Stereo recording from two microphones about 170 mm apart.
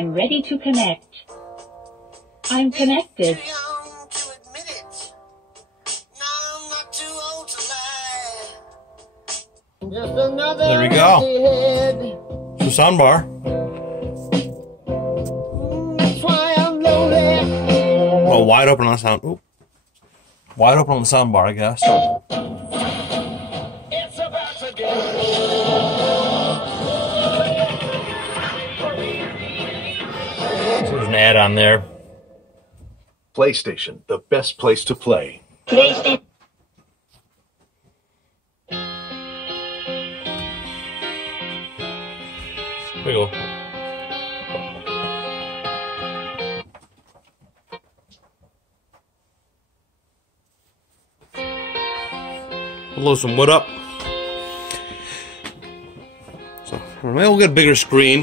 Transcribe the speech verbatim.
I'm ready to connect. I'm connected. There we go. The soundbar. Well, wide open on the sound. Ooh. Wide open on the soundbar, I guess. It's about to get. There's an ad on there. PlayStation, the best place to play. PlayStation. There you go. Blow some wood up. So maybe we'll get a bigger screen.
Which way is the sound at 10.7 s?
50° left (ahead or behind).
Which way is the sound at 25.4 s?
35° left (ahead or behind).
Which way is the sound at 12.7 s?
55° left (ahead or behind).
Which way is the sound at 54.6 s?
70° left (ahead or behind).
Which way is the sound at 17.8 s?
5° left (ahead or behind).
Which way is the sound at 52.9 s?
45° left (ahead or behind).